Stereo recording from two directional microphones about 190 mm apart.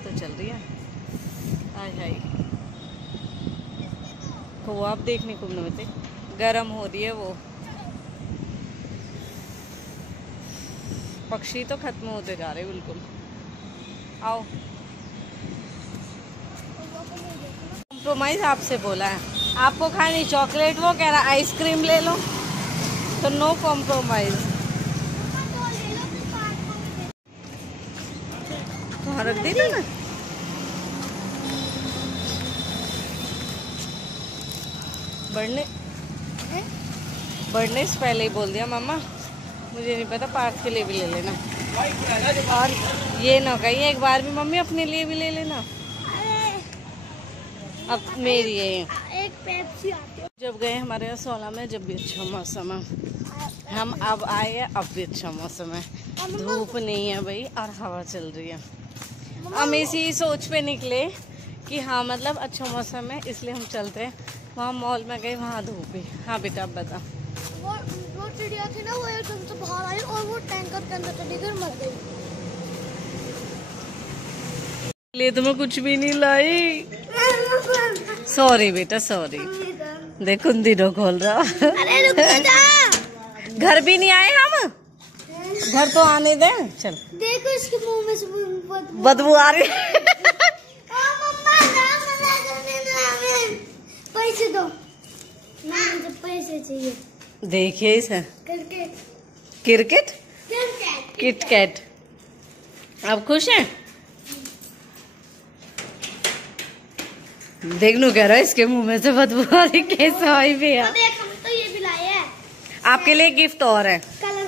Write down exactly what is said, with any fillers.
तो चल रही है। आज है वो आप देखने को मिलते गर्म हो रही है। वो पक्षी तो खत्म होते जा रहे बिल्कुल। आओ कॉम्प्रोमाइज आपसे बोला है, आपको खानी चॉकलेट, वो कह रहा आइसक्रीम ले लो, तो नो कॉम्प्रोमाइज। तो रख दी ना। बढ़ने बढ़ने से पहले ही बोल दिया मामा मुझे नहीं पता, पार्थ के लिए भी ले लेना। और ये ना कहिए एक बार भी मम्मी अपने लिए भी ले लेना। अब मेरी है एक पेप्सी आती है। जब गए हमारे यहाँ सोलह में जब भी अच्छा मौसम है, हम अब आए हैं अब भी अच्छा मौसम है, धूप नहीं है भाई और हवा चल रही है। हम इसी सोच पे निकले कि हाँ मतलब अच्छा मौसम है इसलिए हम चलते हैं। वहाँ मॉल में गए वहाँ धूप है। हाँ बेटा बता। वो वो चिड़िया थी ना वो एकदम से बाहर आई और वो टैंकर के अंदर चली गई, मर गई। ले तो मैं कुछ भी नहीं लाई। सॉरी बेटा सॉरी। देख कुंदीनो खोल रहा। अरे रुक जा। घर भी नहीं आए हम, घर तो आने दे। चल देखो इसके मुंह में से बदबू आ रही है। पैसे दो ना, मुझे पैसे चाहिए। देखिए इसे क्रिकेट क्रिकेट किटकैट। आप खुश हैं? देखनो कह रहा है इसके मुंह में से बदबू आ रही। कैसा आई भैया? तो देख हम तो ये भी लाए हैं। आपके लिए गिफ्ट और है।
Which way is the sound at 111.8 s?
30° left (ahead or behind).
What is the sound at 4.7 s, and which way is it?
Speech, 10° right (ahead or behind).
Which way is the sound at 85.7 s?
20° right (ahead or behind).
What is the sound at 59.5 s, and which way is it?
Speech, centre (ahead or behind).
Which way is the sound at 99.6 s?
10° right (ahead or behind).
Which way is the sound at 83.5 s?
5° right (ahead or behind).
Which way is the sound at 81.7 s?
65° right (ahead or behind).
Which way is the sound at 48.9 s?
30° left (ahead or behind).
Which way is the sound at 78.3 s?
5° right (ahead or behind).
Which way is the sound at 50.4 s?
10° left (ahead or behind).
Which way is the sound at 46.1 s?
50° left (ahead or behind).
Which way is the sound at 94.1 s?
15° right (ahead or behind).